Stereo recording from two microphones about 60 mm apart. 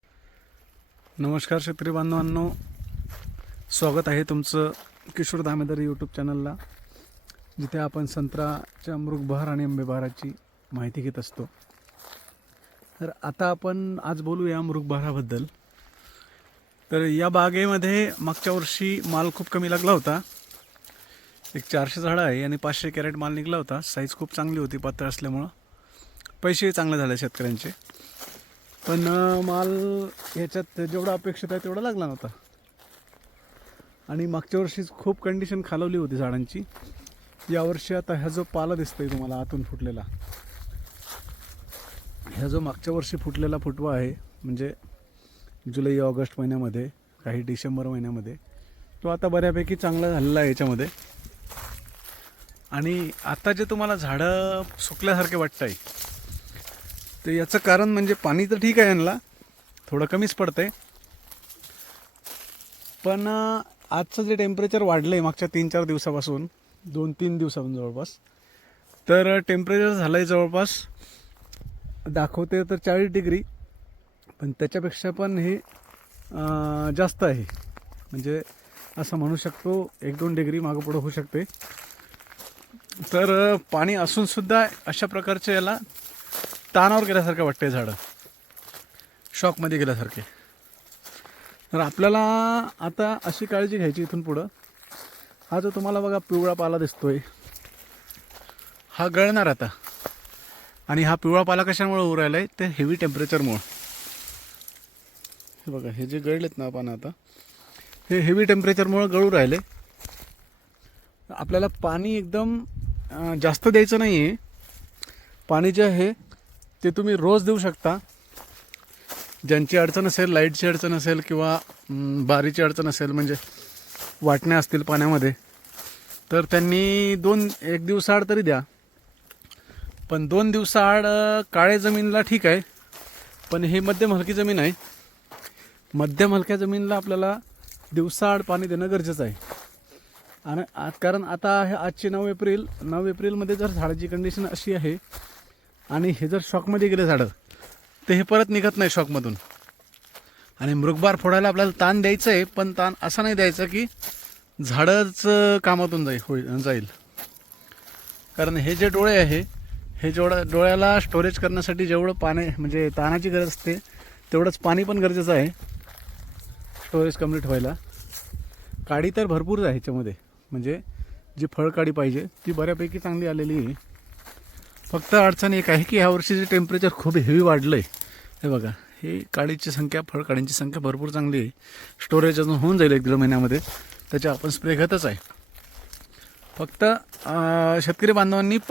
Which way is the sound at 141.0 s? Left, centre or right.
Right.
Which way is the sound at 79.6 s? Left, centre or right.
Right.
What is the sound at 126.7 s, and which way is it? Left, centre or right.
Speech, left.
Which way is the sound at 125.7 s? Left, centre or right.
Centre.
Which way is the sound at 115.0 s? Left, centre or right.
Left.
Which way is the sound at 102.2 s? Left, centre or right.
Centre.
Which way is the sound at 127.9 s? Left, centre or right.
Left.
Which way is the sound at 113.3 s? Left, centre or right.
Centre.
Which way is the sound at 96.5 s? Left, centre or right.
Right.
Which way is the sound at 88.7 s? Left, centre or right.
Centre.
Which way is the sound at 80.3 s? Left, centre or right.
Right.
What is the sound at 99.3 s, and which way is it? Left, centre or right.
Speech, centre.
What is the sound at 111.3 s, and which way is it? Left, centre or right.
Speech, centre.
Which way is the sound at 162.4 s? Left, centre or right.
Left.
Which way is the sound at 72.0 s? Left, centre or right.
Right.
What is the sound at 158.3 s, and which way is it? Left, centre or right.
Speech, centre.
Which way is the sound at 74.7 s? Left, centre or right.
Right.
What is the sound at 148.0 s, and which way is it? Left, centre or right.
Speech, centre.